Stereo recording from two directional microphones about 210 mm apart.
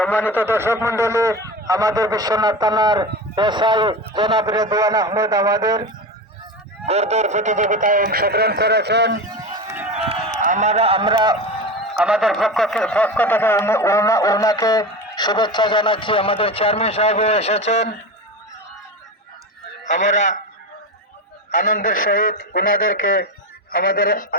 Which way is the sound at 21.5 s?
40° left (ahead or behind).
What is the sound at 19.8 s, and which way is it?
A man's voice, 35° left (ahead or behind).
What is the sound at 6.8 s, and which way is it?
A man's voice, 30° right (ahead or behind).